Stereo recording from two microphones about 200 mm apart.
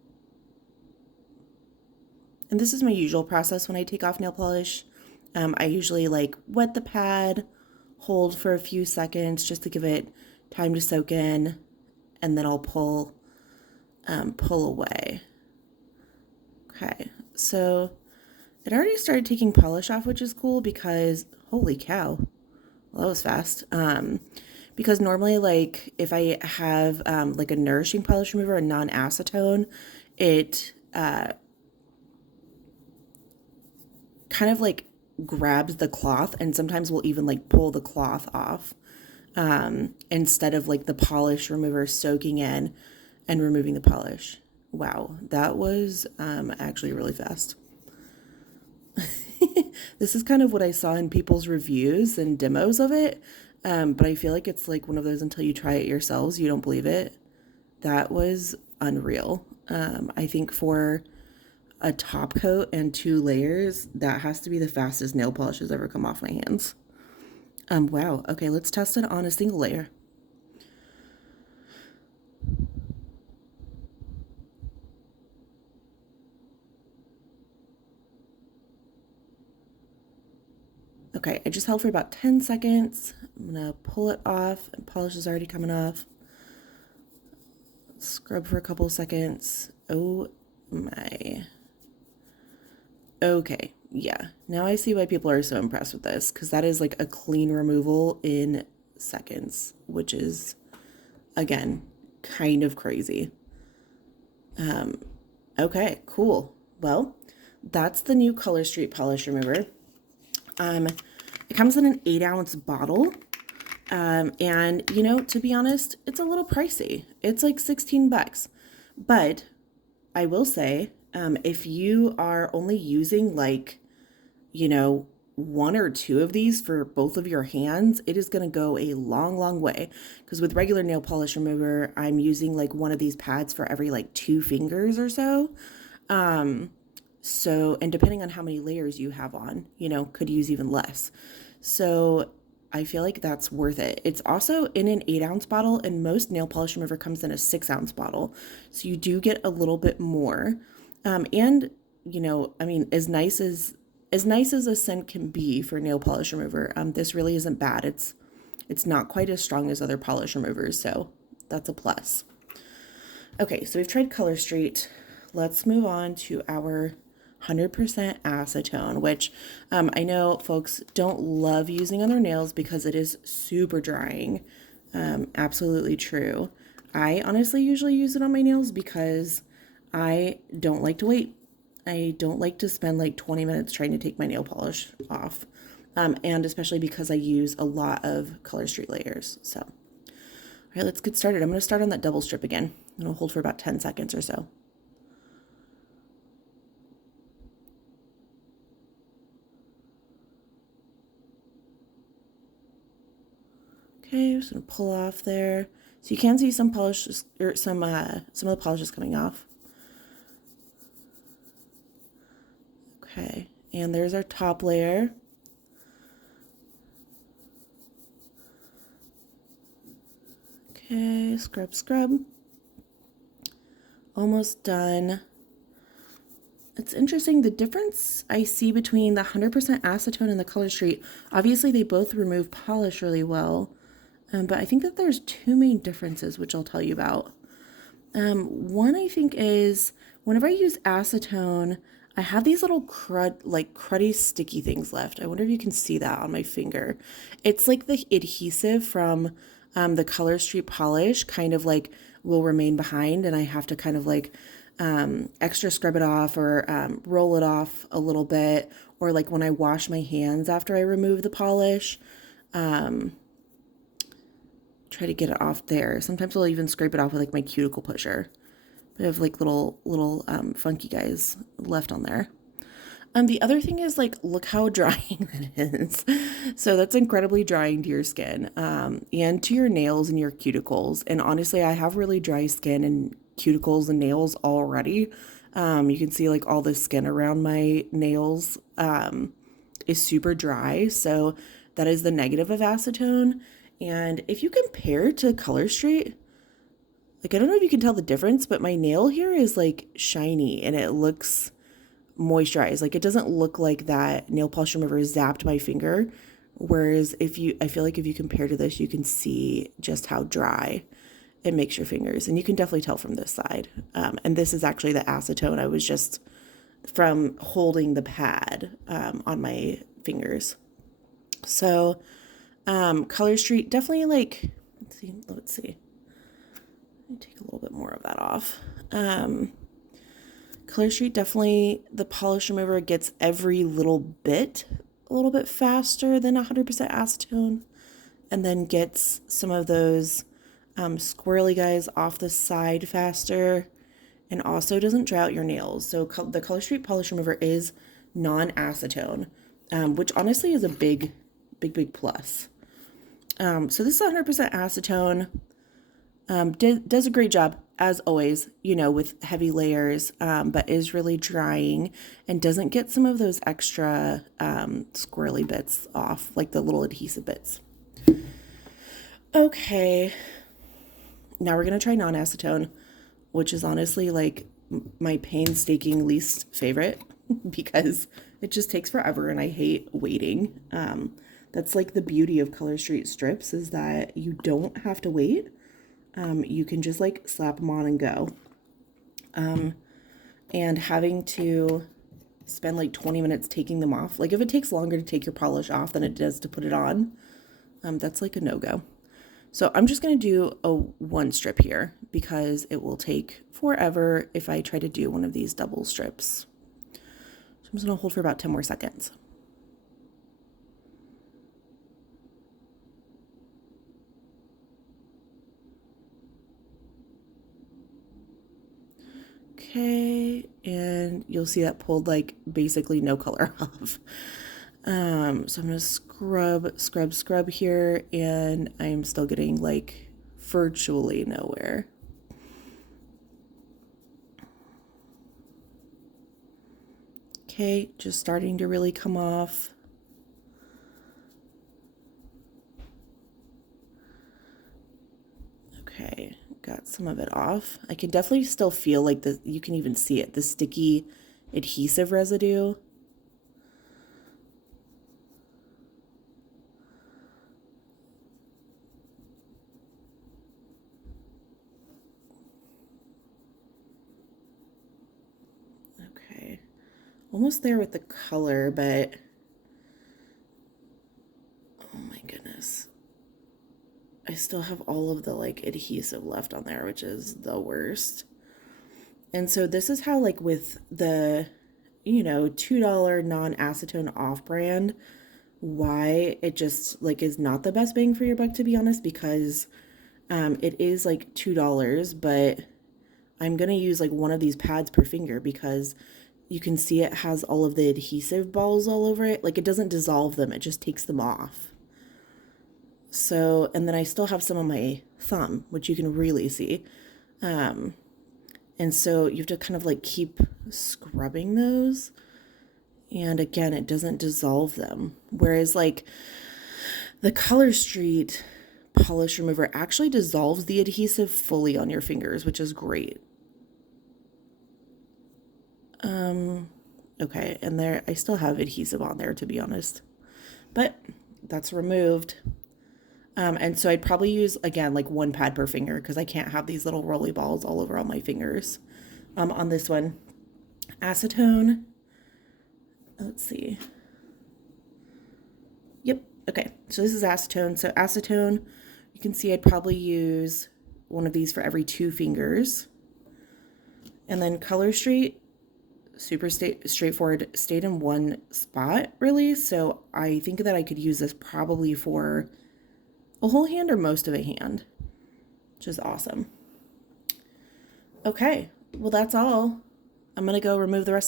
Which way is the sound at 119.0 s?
45° right (ahead or behind).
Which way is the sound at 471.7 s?
40° right (ahead or behind).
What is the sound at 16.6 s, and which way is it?
Speech, 45° right (ahead or behind).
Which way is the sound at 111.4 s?
50° right (ahead or behind).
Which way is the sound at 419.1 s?
40° right (ahead or behind).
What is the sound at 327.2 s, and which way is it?
Speech, 45° right (ahead or behind).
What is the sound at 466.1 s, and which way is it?
Whispering, 45° right (ahead or behind).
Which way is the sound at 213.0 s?
45° right (ahead or behind).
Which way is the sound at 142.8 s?
45° right (ahead or behind).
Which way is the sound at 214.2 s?
40° right (ahead or behind).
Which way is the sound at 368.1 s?
40° right (ahead or behind).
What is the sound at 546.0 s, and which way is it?
A woman's voice, 45° right (ahead or behind).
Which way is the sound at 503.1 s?
40° right (ahead or behind).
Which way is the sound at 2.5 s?
45° right (ahead or behind).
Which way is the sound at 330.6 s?
40° right (ahead or behind).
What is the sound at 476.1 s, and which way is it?
Speech, 45° right (ahead or behind).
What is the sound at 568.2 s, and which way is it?
A woman's voice, 40° right (ahead or behind).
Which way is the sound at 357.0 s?
40° right (ahead or behind).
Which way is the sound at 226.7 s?
50° right (ahead or behind).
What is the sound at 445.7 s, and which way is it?
Speech, 40° right (ahead or behind).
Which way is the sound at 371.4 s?
40° right (ahead or behind).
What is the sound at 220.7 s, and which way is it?
Speech, 40° right (ahead or behind).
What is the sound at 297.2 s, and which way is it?
Speech, 45° right (ahead or behind).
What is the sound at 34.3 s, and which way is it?
Speech, 45° right (ahead or behind).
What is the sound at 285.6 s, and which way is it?
Speech, 45° right (ahead or behind).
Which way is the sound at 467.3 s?
45° right (ahead or behind).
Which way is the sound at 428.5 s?
45° right (ahead or behind).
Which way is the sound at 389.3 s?
40° right (ahead or behind).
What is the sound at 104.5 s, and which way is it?
Speech, 40° right (ahead or behind).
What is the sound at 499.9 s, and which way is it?
Speech, 40° right (ahead or behind).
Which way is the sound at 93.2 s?
45° right (ahead or behind).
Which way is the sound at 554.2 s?
45° right (ahead or behind).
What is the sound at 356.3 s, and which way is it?
Speech, 45° right (ahead or behind).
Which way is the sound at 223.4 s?
40° right (ahead or behind).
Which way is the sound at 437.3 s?
45° right (ahead or behind).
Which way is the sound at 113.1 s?
20° left (ahead or behind).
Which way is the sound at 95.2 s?
45° right (ahead or behind).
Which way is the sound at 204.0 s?
45° right (ahead or behind).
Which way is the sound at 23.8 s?
45° right (ahead or behind).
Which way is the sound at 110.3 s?
45° right (ahead or behind).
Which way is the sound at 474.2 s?
45° right (ahead or behind).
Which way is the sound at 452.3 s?
40° right (ahead or behind).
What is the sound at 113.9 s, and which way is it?
Speech, 55° right (ahead or behind).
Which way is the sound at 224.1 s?
40° right (ahead or behind).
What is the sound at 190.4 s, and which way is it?
Speech, 40° right (ahead or behind).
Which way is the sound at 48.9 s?
45° right (ahead or behind).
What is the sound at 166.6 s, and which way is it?
Speech, 45° right (ahead or behind).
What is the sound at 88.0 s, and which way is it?
Speech, 45° right (ahead or behind).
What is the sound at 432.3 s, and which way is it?
Gasp, 35° right (ahead or behind).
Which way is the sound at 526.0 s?
45° right (ahead or behind).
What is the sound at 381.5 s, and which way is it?
Speech, 40° right (ahead or behind).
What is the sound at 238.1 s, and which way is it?
A woman's voice, 55° right (ahead or behind).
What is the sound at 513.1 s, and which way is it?
Speech, 45° right (ahead or behind).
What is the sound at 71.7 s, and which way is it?
Sniff, 45° right (ahead or behind).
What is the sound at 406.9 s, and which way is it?
Speech, 45° right (ahead or behind).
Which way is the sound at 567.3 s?
40° right (ahead or behind).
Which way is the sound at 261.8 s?
40° right (ahead or behind).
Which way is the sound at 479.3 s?
45° right (ahead or behind).